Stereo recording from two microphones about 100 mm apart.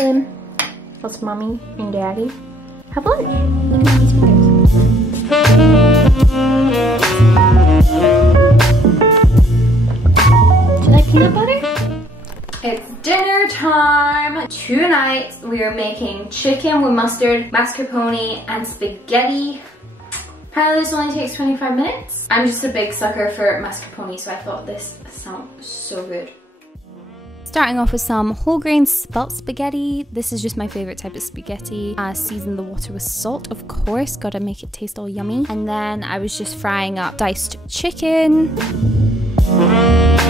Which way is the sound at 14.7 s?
20° left (ahead or behind).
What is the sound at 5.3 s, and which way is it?
Music, centre (ahead or behind).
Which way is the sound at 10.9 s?
25° right (ahead or behind).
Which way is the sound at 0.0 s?
15° right (ahead or behind).